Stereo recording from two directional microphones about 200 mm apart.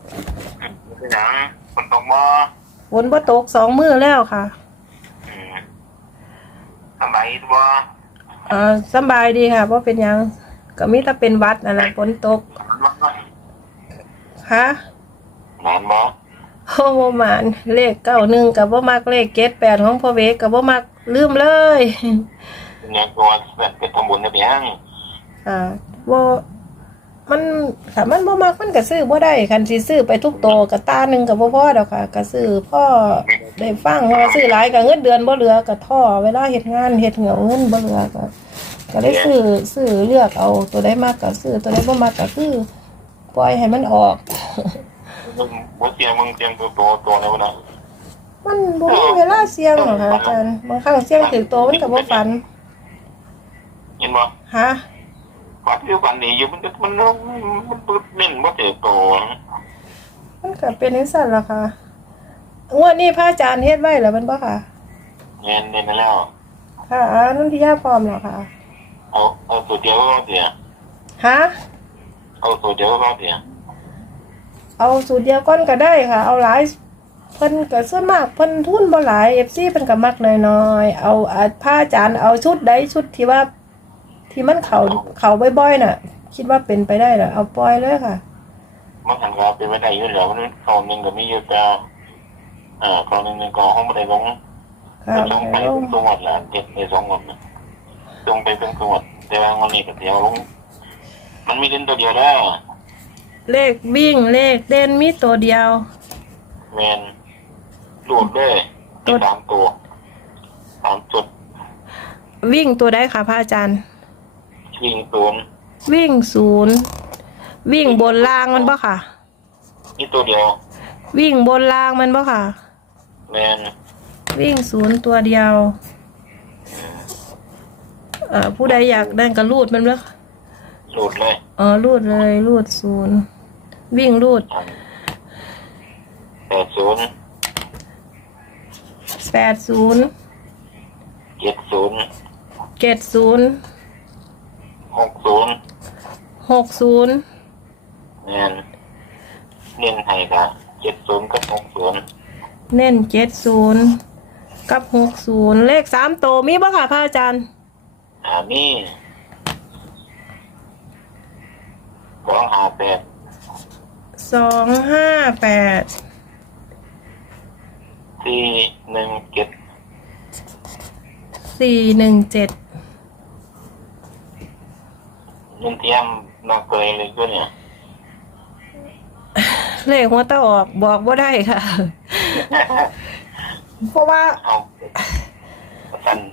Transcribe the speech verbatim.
เป็นหยังฝนตกบ่ฝนบ่ตกสองมื้อแล้วค่ะอืมสบายดีบ่อ่าสบายดีค่ะบ่เป็นหยังก็มีแต่เป็นหวัดนั่นแหละฝนตกฮะหมานบ่โอ้บ่หมานเลขเก้าหนึ่งก็บ่มักเลขเจ็ดแปดของพ่อเวกก็บ่มักลืมเลยเนี่ยตัวเป็นทำบุญได้เพียงอ่าบ่มันถ้ามันบ่มักมันก็ซื้อบ่ได้คันสิซื้อไปทุกโตก็ตานึงก็บ่พอดอกค่ะก็ซื้อพ่อได้ฟังว่าซื้อหลายก็เงินเดือนบ่เหลือก็ท้อเวลาเฮ็ดงานเฮ็ดเหงาเงินบ่เหลือก็ก็ได้ซื้อซื้อเลือกเอาตัวใดมากก็ซื้อตัวใดบ่มากก็คือปล่อยให้มันออกมึงบ่เสียงมึงเสียงตัวโตตัวแล้วนะมันบ่มีเวลาเสี่ยงหรอกค่ะอาจารย์บางครั้งเสี่ยงถึงโตมันก็บ่ฝันเห็นบ่ฮะฝันอยู่ฝันนี่อยู่มันมันมันเน้นบ่ถึงโตมันก็เป็นจังซั่นล่ะค่ะงวดนี้พระอาจารย์เฮ็ดไว้แล้วมันบ่ค่ะเห็นเห็นแล้วค่ะนั่นที่ย่าพร้อมแล้วค่ะเอาเอาตัวเดียวก็เดียวฮะเอาตัวเดียวก็เดียวเอาสูตรเดียวก้อนก็ได้ค่ะเอาหลายเพิ่นก็ส่วนมากเพิ่นทุนบ่หลาย เอฟ ซี เพิ่นก็มักน้อยๆเอาพระอาจารย์เอาชุดใดชุดที่ว่าที่มันเข้าเข้าบ่อยๆน่ะคิดว่าเป็นไปได้ล่ะเอาปล่อยเลยค่ะมันทางก็เป็นไปได้อยู่แล้วมันเข้านึงก็มีอยู่แต่อ่าเข้านึงก็ห้องบ่ได้ลงค่ะลงไปตรงหมดละเจ็ดในสองหมดลงไปเป็นตัวหมดแต่ว่ามันนี่ก็เดียวลงมันมีเด่นตัวเดียวแล้วเลขวิ่งเลขเด่นมีตัวเดียวแมนดูดด้วยตัวสามตัวสามจุดวิ่งตัวได้ค่ะพระอาจารย์วิ่งศูนย์วิ่งศูนย์วิ่งบนล่างมันบ่ค่ะนี่ตัวเดียววิ่งบนล่างมันบ่ค่ะแมนวิ่งศูนย์ตัวเดียวอ่าผู้ใดอยากได้ก็รูดมันเลยรูดเลยอ๋อรูดเลยรูดศูนย์วิ่งรูดแปดศูนย์แปดศูนย์เจ็ดศูนย์เจ็ดศูนย์หกศูนย์หกศูนย์เน้นเน้นให้ค่ะเจ็ดศูนย์กับหกศูนย์เน้นเจ็ดศูนย์กับหกศูนย์เลขสามโตมีบ่ค่ะพระอาจารย์อ่ามีสองห้าแปดสองห้าแปดสี่หนึ่งเจ็ดสี่หนึ่งเจ็ดเงินเทียมมาเกยเลยก็เนี่ยเลขหัวตาออกบอกว่าได้ค่ะเพราะว่าเอา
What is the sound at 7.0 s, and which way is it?
A man's voice, 40° right (ahead or behind).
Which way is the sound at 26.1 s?
15° left (ahead or behind).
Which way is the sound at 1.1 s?
50° right (ahead or behind).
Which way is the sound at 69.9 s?
40° right (ahead or behind).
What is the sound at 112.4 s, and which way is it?
Speech, 50° left (ahead or behind).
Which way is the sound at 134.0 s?
60° left (ahead or behind).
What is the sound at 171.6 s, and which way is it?
Speech, 60° left (ahead or behind).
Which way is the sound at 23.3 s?
40° right (ahead or behind).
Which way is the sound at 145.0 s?
40° right (ahead or behind).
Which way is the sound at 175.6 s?
40° right (ahead or behind).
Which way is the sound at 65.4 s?
40° right (ahead or behind).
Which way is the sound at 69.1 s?
40° right (ahead or behind).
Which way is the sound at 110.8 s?
45° right (ahead or behind).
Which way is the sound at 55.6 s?
40° right (ahead or behind).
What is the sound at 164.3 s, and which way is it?
Speech, 60° left (ahead or behind).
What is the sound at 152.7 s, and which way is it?
Speech, 60° left (ahead or behind).